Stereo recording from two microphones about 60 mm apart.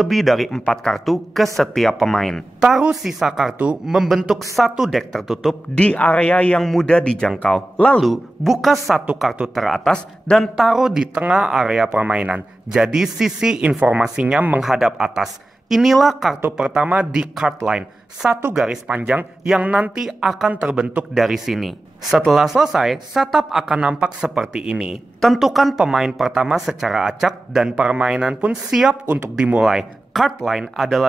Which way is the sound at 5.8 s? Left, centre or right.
Left.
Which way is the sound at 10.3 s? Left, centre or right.
Centre.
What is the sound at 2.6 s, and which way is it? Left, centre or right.
Speech, centre.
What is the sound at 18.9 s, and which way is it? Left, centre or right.
A man's voice, right.